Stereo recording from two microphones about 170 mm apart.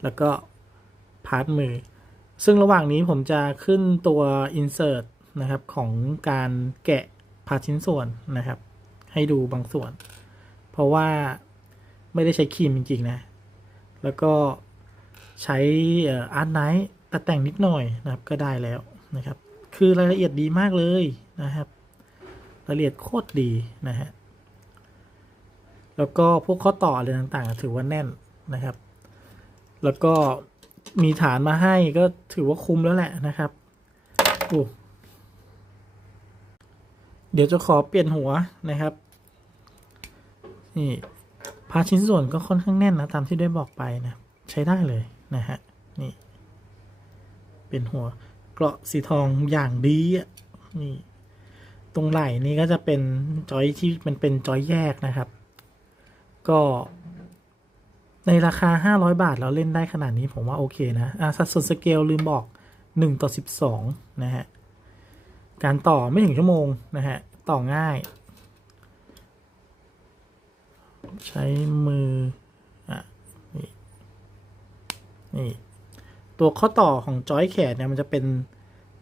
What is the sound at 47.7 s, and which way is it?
Speech, centre (ahead or behind).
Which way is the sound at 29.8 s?
5° right (ahead or behind).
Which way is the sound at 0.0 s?
10° right (ahead or behind).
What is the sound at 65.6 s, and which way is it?
Speech, 10° right (ahead or behind).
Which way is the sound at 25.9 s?
5° right (ahead or behind).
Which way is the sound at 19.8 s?
Centre (ahead or behind).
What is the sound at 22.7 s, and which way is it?
Speech, 10° right (ahead or behind).